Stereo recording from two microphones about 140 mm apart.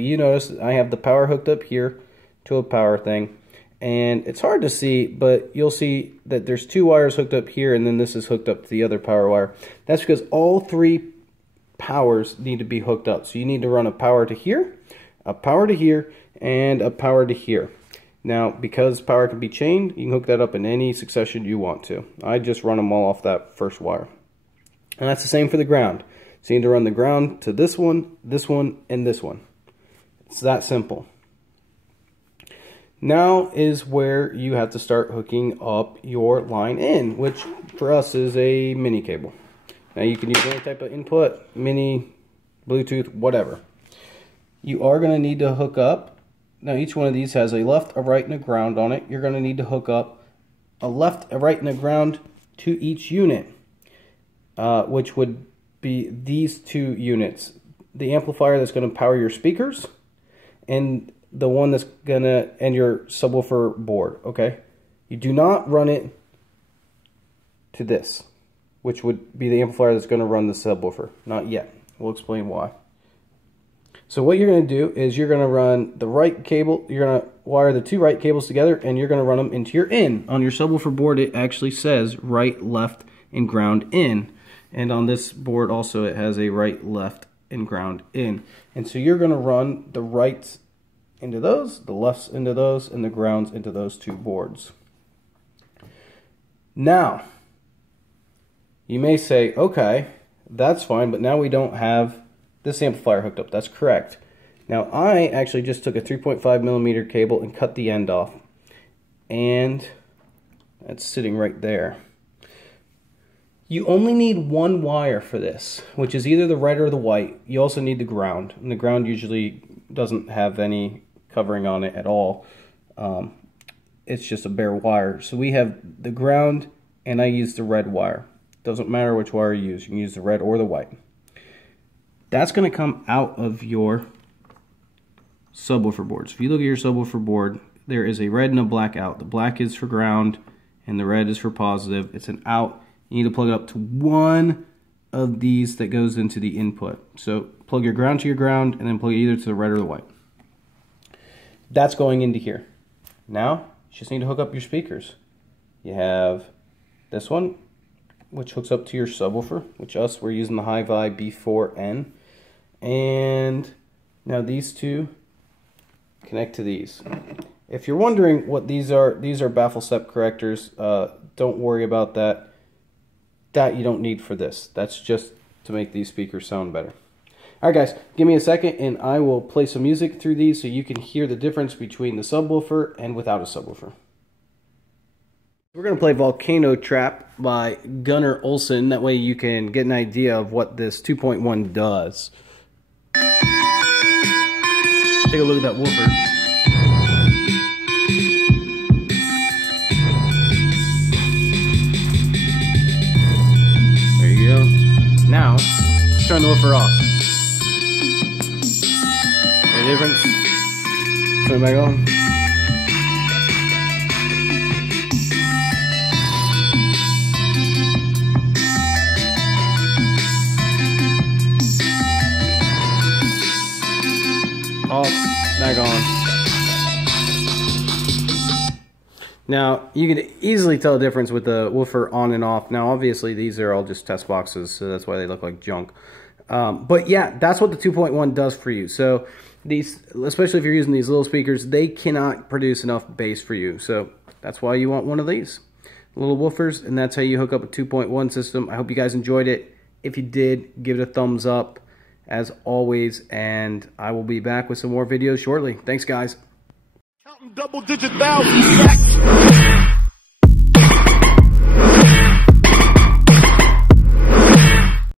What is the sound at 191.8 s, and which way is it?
Speech, 40° left (ahead or behind).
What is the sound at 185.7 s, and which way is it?
Speech, 15° left (ahead or behind).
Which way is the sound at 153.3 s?
5° left (ahead or behind).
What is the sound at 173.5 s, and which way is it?
Speech, 5° left (ahead or behind).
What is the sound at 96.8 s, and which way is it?
Speech, 10° left (ahead or behind).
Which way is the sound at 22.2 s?
15° left (ahead or behind).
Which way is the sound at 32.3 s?
15° left (ahead or behind).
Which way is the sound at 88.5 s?
5° left (ahead or behind).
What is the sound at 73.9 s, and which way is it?
Speech, 10° left (ahead or behind).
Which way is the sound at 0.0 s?
15° left (ahead or behind).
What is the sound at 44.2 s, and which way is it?
Speech, 5° right (ahead or behind).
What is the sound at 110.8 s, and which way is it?
Speech, 10° left (ahead or behind).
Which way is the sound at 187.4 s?
25° left (ahead or behind).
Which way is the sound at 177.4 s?
5° left (ahead or behind).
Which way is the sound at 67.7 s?
15° left (ahead or behind).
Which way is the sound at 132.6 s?
10° left (ahead or behind).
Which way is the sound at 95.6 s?
10° left (ahead or behind).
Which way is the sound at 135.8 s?
10° left (ahead or behind).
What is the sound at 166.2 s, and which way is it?
Speech, centre (ahead or behind).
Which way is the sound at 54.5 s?
10° left (ahead or behind).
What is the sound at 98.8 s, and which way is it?
Speech, 10° left (ahead or behind).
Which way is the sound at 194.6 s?
10° left (ahead or behind).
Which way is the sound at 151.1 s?
5° left (ahead or behind).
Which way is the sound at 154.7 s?
5° left (ahead or behind).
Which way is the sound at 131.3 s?
15° left (ahead or behind).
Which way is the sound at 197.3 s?
50° left (ahead or behind).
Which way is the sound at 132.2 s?
10° left (ahead or behind).